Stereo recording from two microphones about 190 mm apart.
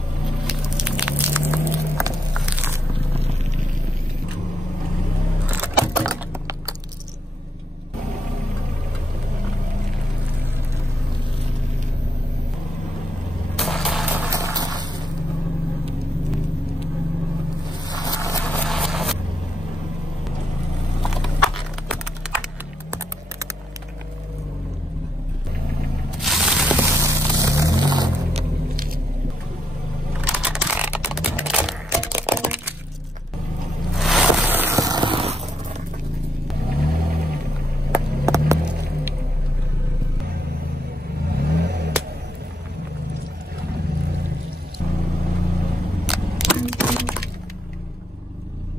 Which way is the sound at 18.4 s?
5° left (ahead or behind).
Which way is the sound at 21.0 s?
Centre (ahead or behind).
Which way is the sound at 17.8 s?
20° left (ahead or behind).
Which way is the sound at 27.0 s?
15° right (ahead or behind).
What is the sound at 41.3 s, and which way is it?
Vehicle, 60° right (ahead or behind).